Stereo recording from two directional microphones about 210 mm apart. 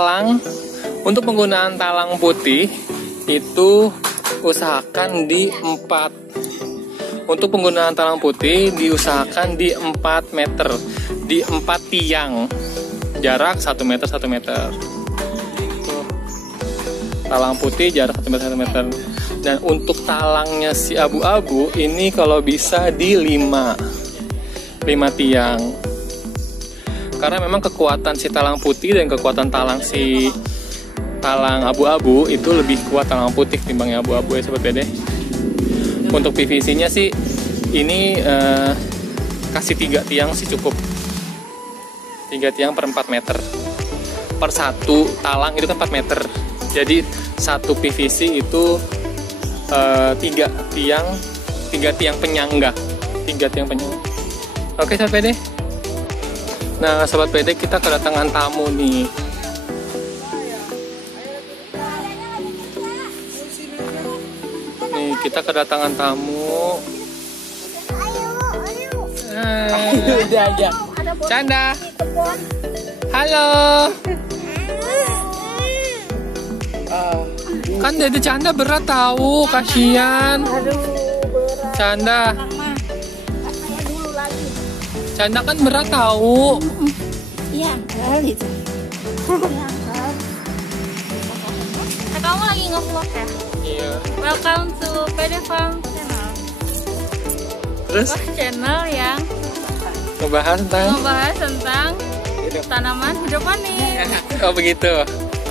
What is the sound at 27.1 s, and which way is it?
Speech, centre (ahead or behind).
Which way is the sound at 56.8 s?
Centre (ahead or behind).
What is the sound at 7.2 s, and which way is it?
Speech, 10° left (ahead or behind).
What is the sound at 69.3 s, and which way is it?
Music, centre (ahead or behind).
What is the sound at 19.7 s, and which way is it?
Speech, 15° left (ahead or behind).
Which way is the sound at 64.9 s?
Centre (ahead or behind).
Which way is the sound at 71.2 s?
Centre (ahead or behind).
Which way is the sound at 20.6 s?
Centre (ahead or behind).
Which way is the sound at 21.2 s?
Centre (ahead or behind).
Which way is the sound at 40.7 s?
Centre (ahead or behind).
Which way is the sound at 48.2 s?
15° left (ahead or behind).